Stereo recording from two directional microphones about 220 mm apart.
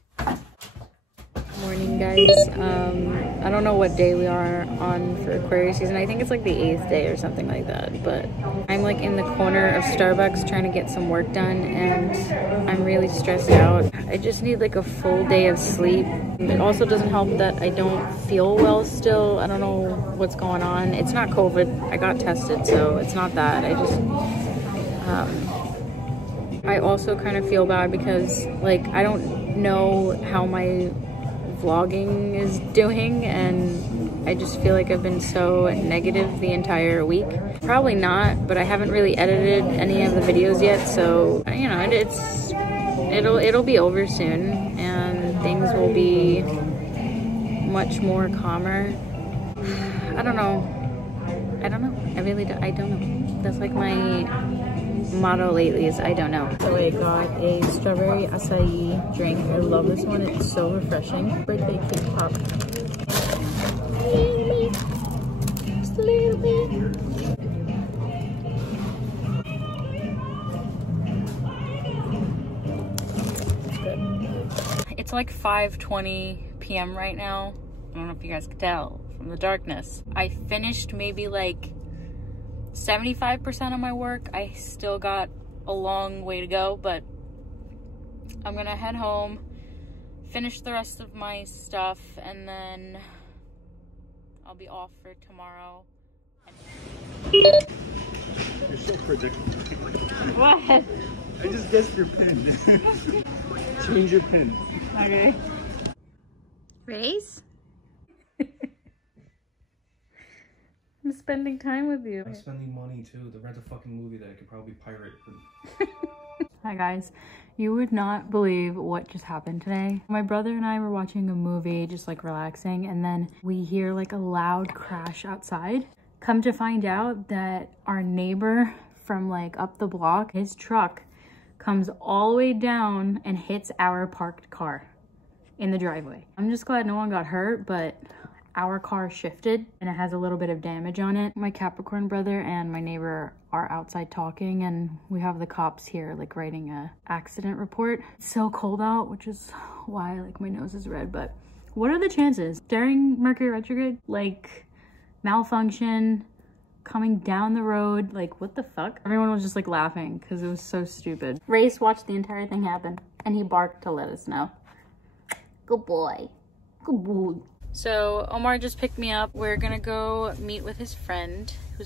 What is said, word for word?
Morning, guys. Um, I don't know what day we are on for Aquarius season. I think it's like the eighth day or something like that. But I'm like in the corner of Starbucks trying to get some work done, and I'm really stressed out. I just need like a full day of sleep. It also doesn't help that I don't feel well still. I don't know what's going on. It's not COVID. I got tested, so it's not that. I just... Um, I also kind of feel bad because like I don't know how my vlogging is doing, and I just feel like I've been so negative the entire week. Probably not, but I haven't really edited any of the videos yet, so you know it, it's it'll it'll be over soon and things will be much more calmer. I don't know. I don't know. I really do, I don't know. That's like my motto lately is I don't know. So I got a strawberry acai drink. I love this one. It's so refreshing. Birthday cake pop. Just a little bit. It's good. It's like five twenty p m right now. I don't know if you guys can tell from the darkness. I finished maybe like seventy-five percent of my work. I still got a long way to go, but I'm gonna head home, finish the rest of my stuff, and then I'll be off for tomorrow. You're so predictable. What? I just guessed your pin. Change your pin. Okay. Race? I'm spending time with you. I'm spending money too. The rent a fucking movie that I could probably pirate. Hi guys, you would not believe what just happened today. My brother and I were watching a movie, just like relaxing, and then we hear like a loud crash outside. Come to find out that our neighbor from like up the block, his truck comes all the way down and hits our parked car in the driveway. I'm just glad no one got hurt, but our car shifted and it has a little bit of damage on it. My Capricorn brother and my neighbor are outside talking, and we have the cops here like writing a accident report. It's so cold out, which is why like my nose is red. But what are the chances during Mercury retrograde, like malfunction coming down the road? Like what the fuck? Everyone was just like laughing because it was so stupid. Race watched the entire thing happen and he barked to let us know. Good boy. Good boy. So Omar just picked me up. We're gonna go meet with his friend who's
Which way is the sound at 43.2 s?
5° left (ahead or behind).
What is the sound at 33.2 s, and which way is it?
Speech, centre (ahead or behind).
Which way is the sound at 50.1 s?
Centre (ahead or behind).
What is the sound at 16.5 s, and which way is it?
Speech, centre (ahead or behind).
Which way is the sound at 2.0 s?
Centre (ahead or behind).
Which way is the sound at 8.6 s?
Centre (ahead or behind).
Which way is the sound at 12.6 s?
Centre (ahead or behind).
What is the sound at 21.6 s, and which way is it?
Speech, centre (ahead or behind).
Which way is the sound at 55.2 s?
Centre (ahead or behind).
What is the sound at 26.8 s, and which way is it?
Speech, centre (ahead or behind).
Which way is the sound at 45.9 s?
30° left (ahead or behind).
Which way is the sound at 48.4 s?
Centre (ahead or behind).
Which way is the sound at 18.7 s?
Centre (ahead or behind).